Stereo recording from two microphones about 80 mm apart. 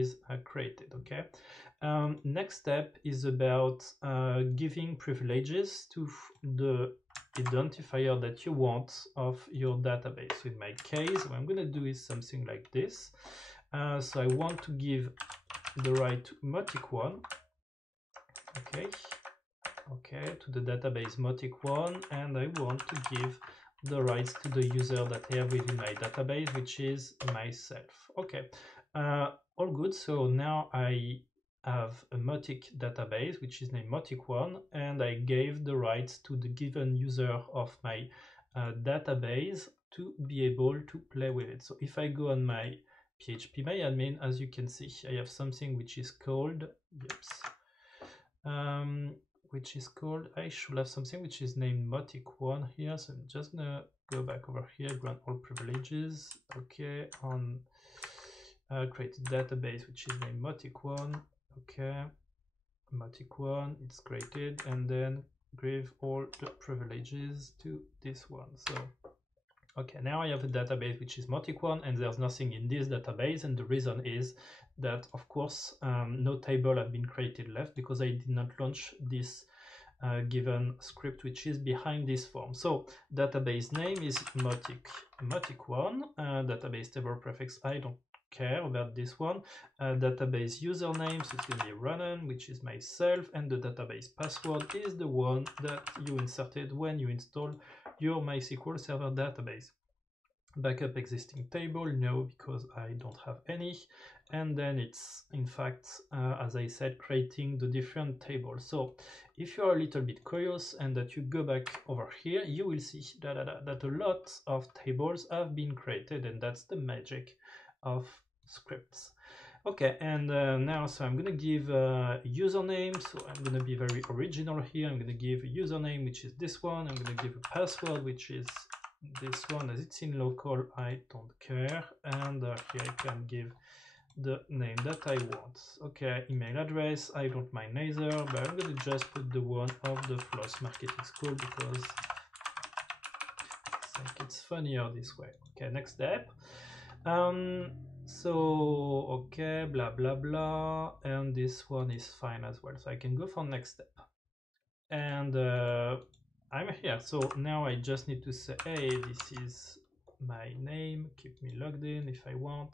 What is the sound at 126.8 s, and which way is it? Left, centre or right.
Speech, right.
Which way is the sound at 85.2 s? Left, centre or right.
Right.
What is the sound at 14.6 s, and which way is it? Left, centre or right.
Speech, centre.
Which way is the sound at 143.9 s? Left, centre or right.
Centre.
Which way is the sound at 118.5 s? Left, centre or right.
Centre.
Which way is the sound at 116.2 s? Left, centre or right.
Centre.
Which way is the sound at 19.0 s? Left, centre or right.
Right.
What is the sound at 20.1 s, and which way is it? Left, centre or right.
Speech, centre.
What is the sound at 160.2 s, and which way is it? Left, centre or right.
Mantra, centre.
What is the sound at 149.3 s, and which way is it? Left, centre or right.
Mantra, centre.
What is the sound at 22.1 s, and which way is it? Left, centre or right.
Speech, centre.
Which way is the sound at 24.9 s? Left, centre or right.
Right.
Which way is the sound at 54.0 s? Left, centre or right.
Right.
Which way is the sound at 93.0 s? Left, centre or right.
Centre.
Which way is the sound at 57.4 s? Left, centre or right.
Centre.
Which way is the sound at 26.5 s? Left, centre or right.
Centre.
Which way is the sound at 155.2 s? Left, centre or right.
Centre.